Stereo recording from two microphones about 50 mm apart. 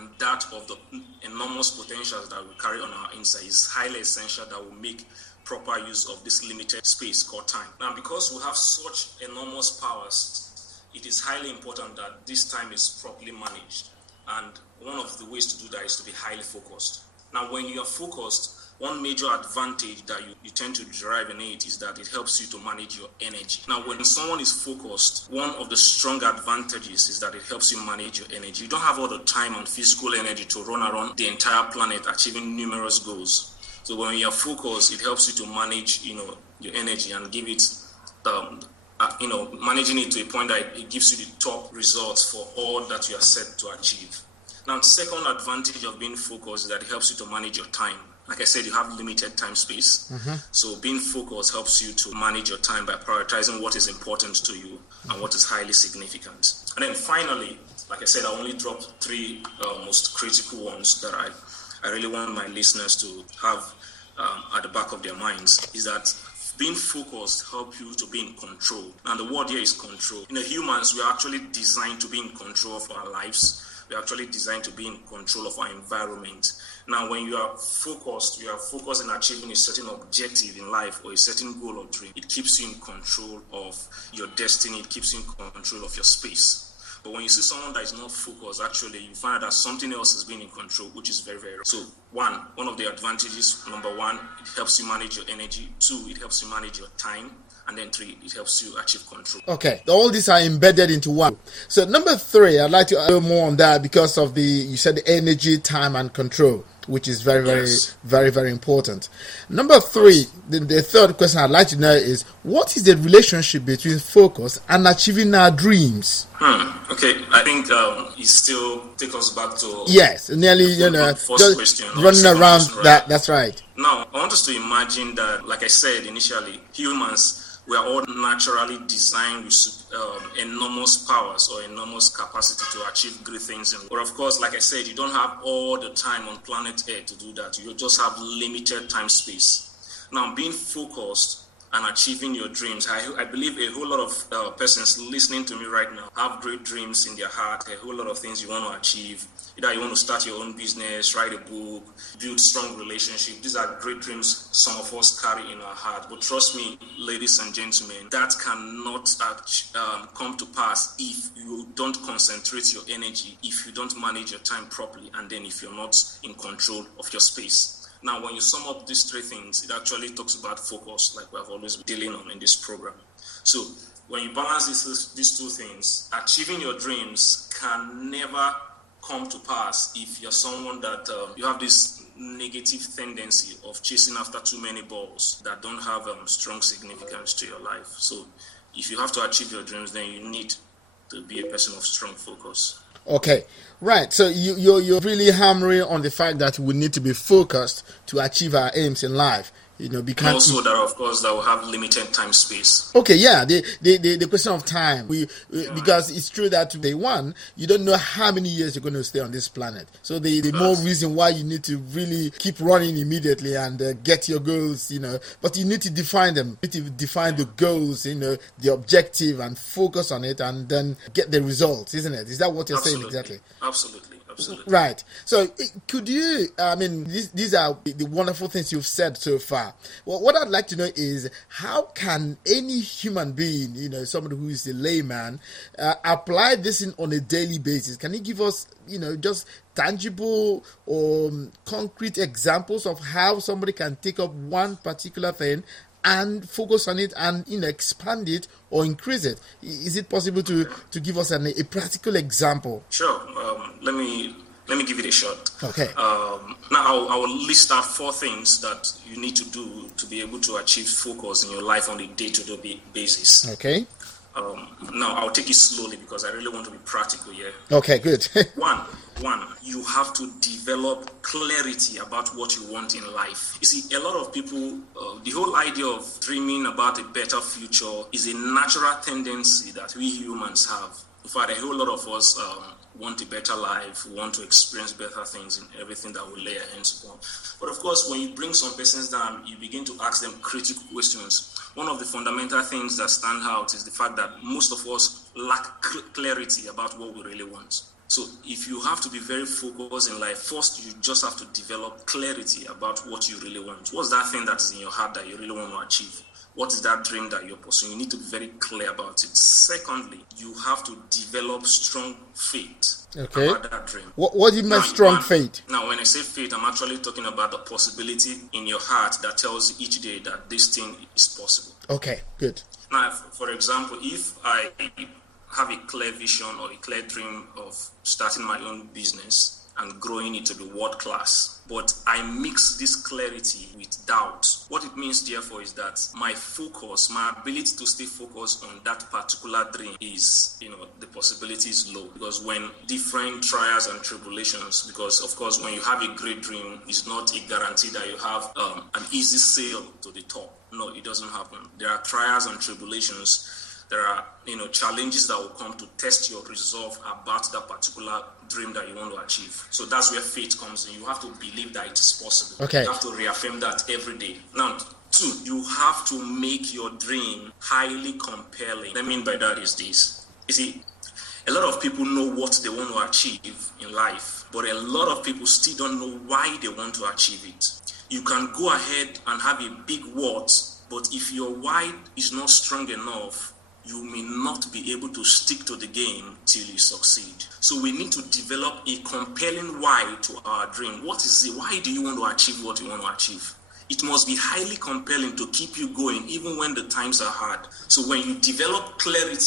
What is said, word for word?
that of the enormous potentials that we carry on our inside is highly essential that we make proper use of this limited space called time. Now, because we have such enormous powers, it is highly important that this time is properly managed. And one of the ways to do that is to be highly focused. Now, when you are focused, one major advantage that you, you tend to derive in it is that it helps you to manage your energy. Now, when someone is focused, one of the strong advantages is that it helps you manage your energy. You don't have all the time and physical energy to run around the entire planet achieving numerous goals. So when you're focused, it helps you to manage, you know, your energy and give it, um, uh, you know, managing it to a point that it gives you the top results for all that you are set to achieve. Now, the second advantage of being focused is that it helps you to manage your time. Like I said, you have limited time space. Mm-hmm. So being focused helps you to manage your time by prioritizing what is important to you and what is highly significant. And then finally, like I said, I only dropped three uh, most critical ones that I, I really want my listeners to have um, at the back of their minds, is that being focused helps you to be in control. And the word here is control. You know, humans, we are actually designed to be in control of our lives. We're actually designed to be in control of our environment. Now, when you are focused, you are focused on achieving a certain objective in life or a certain goal or dream. It keeps you in control of your destiny. It keeps you in control of your space. But when you see someone that is not focused, actually, you find that something else is being in control, which is very, very rare. So, one, one of the advantages, number one, it helps you manage your energy. Two, it helps you manage your time. And then three, it helps you achieve control. Okay, all these are embedded into one. So number three, I'd like to add more on that because of the, you said the energy, time, and control, which is very, very, yes. very, very important. Number three, the, the third question I'd like to know is, what is the relationship between focus and achieving our dreams? Hmm. Okay, I think um, it still takes us back to yes, nearly you know first question, running around question, right? that. That's right. Now, I want us to imagine that, like I said initially, humans, we are all naturally designed with um, enormous powers or enormous capacity to achieve great things. But of course, like I said, you don't have all the time on planet Earth to do that. You just have limited time space. Now, being focused and achieving your dreams, I, I believe a whole lot of uh, persons listening to me right now have great dreams in their heart, a whole lot of things you want to achieve. Either you want to start your own business, write a book, build strong relationships. These are great dreams some of us carry in our heart. But trust me, ladies and gentlemen, that cannot um, come to pass if you don't concentrate your energy, if you don't manage your time properly, and then if you're not in control of your space. Now, when you sum up these three things, it actually talks about focus, like we have always been dealing on in this program. So when you balance these, these two things, achieving your dreams can never come to pass if you're someone that um, you have this negative tendency of chasing after too many balls that don't have um, strong significance to your life. So if you have to achieve your dreams, then you need to be a person of strong focus. Okay, right. So you, you're, you're really hammering on the fact that we need to be focused to achieve our aims in life. You know, because also that, of course, that will have limited time space. Okay, yeah, the the, the, the question of time. We yeah. Because it's true that day one, you don't know how many years you're going to stay on this planet. So the, the more reason why you need to really keep running immediately and uh, get your goals, you know. But you need to define them. You need to define the goals, you know, the objective, and focus on it, and then get the results, isn't it? Is that what you're Absolutely. saying exactly? Absolutely. Absolutely. Right. So could you, I mean, these, these are the wonderful things you've said so far. Well, what I'd like to know is, how can any human being, you know, somebody who is a layman, uh, apply this in, on a daily basis? Can you give us, you know, just tangible or um, concrete examples of how somebody can take up one particular thing and focus on it and, you know, expand it or increase it? Is it possible to, to give us an, a practical example? Sure. Um, let me let me give it a shot. Okay. Um, now, I'll, I will list out four things that you need to do to be able to achieve focus in your life on a day-to-day basis. Okay. Um, now, I'll take it slowly because I really want to be practical here. Okay, good. One, one, you have to develop clarity about what you want in life. You see, a lot of people, uh, the whole idea of dreaming about a better future is a natural tendency that we humans have. In fact, a whole lot of us um, want a better life, want to experience better things in everything that we lay our hands upon. But of course, when you bring some persons down, you begin to ask them critical questions. One of the fundamental things that stand out is the fact that most of us lack clarity about what we really want. So if you have to be very focused in life, first you just have to develop clarity about what you really want. What's that thing that is in your heart that you really want to achieve? What is that dream that you're pursuing? You need to be very clear about it. Secondly, you have to develop strong faith okay. about that dream. What, what do you mean strong now, faith? Now, when I say faith, I'm actually talking about the possibility in your heart that tells you each day that this thing is possible. Okay, good. Now, for example, if I have a clear vision or a clear dream of starting my own business and growing it to be world class, but I mix this clarity with doubt. What it means, therefore, is that my focus, my ability to stay focused on that particular dream is, you know, the possibility is low. Because when different trials and tribulations, because of course, when you have a great dream, it's not a guarantee that you have um, an easy sail to the top. No, it doesn't happen. There are trials and tribulations. There are, you know, challenges that will come to test your resolve about that particular dream that you want to achieve. So that's where faith comes in. You have to believe that it is possible. Okay. You have to reaffirm that every day. Now, two, you have to make your dream highly compelling. What I mean by that is this. You see, a lot of people know what they want to achieve in life, but a lot of people still don't know why they want to achieve it. You can go ahead and have a big what, but if your why is not strong enough, you may not be able to stick to the game till you succeed. So we need to develop a compelling why to our dream. What is it? Why do you want to achieve what you want to achieve? It must be highly compelling to keep you going even when the times are hard. So when you develop clarity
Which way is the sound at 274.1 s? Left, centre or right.
Left.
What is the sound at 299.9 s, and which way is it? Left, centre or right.
A man's voice, left.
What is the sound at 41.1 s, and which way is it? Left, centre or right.
A man's voice, left.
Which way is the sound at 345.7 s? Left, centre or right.
Left.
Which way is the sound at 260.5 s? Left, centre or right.
Left.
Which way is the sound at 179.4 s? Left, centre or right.
Left.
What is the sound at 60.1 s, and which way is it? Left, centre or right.
Speech, left.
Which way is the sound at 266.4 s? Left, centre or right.
Centre.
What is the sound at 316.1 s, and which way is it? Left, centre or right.
A man's voice, left.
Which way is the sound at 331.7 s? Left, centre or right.
Left.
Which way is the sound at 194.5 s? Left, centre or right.
Centre.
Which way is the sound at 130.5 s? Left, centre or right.
Left.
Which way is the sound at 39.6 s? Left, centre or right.
Left.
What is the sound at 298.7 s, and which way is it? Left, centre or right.
A man's voice, left.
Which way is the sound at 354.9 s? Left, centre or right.
Left.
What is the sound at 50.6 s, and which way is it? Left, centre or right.
Speech, left.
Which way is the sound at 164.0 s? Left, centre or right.
Left.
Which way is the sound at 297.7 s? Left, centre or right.
Right.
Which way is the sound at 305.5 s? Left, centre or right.
Left.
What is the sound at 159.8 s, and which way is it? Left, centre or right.
Speech, left.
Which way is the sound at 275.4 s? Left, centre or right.
Left.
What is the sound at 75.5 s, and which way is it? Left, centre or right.
A man's voice, left.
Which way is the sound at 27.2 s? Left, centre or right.
Left.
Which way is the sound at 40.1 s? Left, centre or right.
Left.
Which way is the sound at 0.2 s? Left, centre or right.
Left.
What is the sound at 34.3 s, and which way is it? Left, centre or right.
Speech, left.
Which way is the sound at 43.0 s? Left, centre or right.
Left.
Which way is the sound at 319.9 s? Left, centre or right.
Left.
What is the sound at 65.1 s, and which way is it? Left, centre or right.
Speech, left.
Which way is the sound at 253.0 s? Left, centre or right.
Left.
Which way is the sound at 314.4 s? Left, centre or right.
Centre.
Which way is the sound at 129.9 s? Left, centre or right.
Left.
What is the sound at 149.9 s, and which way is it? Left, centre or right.
A man's voice, left.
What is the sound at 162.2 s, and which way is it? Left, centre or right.
A man's voice, left.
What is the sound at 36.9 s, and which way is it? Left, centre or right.
Speech, left.